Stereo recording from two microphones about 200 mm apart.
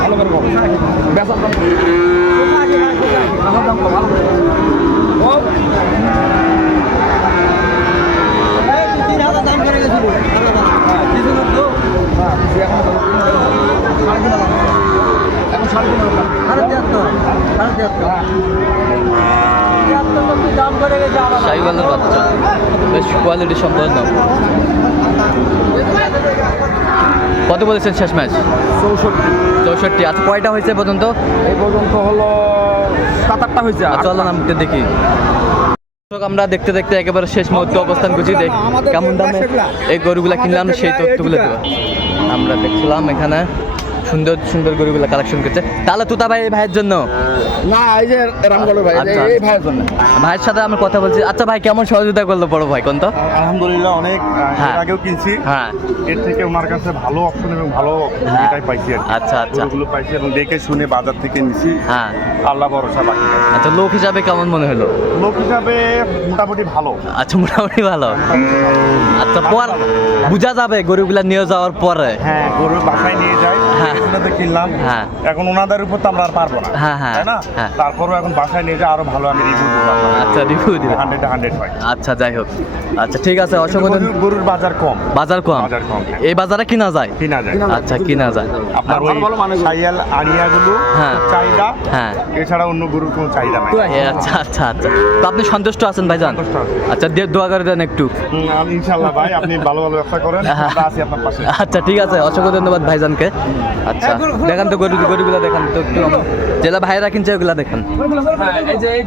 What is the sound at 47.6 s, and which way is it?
Speech, 40° left (ahead or behind).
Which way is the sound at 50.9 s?
5° left (ahead or behind).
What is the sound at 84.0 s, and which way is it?
A man's voice, 15° right (ahead or behind).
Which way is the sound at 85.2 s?
Centre (ahead or behind).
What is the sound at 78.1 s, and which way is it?
A man's voice, 10° right (ahead or behind).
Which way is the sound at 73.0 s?
15° right (ahead or behind).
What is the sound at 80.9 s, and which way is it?
A man's voice, 15° right (ahead or behind).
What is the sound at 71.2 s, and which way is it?
Speech, centre (ahead or behind).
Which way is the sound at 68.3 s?
55° left (ahead or behind).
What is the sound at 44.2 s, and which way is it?
A man's voice, 10° left (ahead or behind).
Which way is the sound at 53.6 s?
25° right (ahead or behind).